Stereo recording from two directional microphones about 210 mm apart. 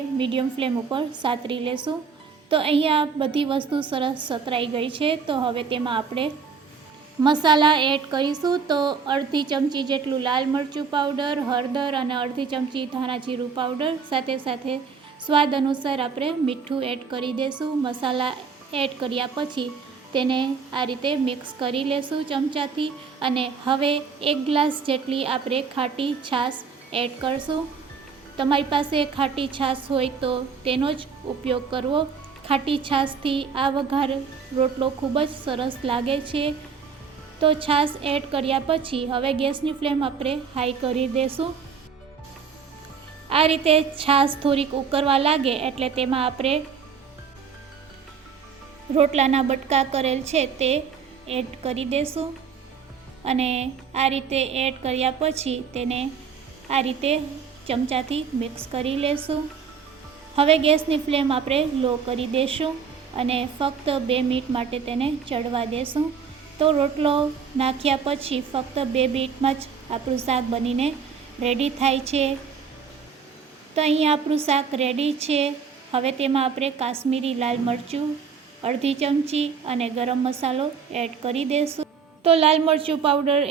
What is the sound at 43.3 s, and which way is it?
A woman's voice, 25° right (ahead or behind).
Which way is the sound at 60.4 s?
30° right (ahead or behind).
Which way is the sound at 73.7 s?
30° right (ahead or behind).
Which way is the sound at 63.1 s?
25° right (ahead or behind).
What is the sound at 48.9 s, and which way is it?
A woman's voice, 30° right (ahead or behind).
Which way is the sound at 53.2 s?
30° right (ahead or behind).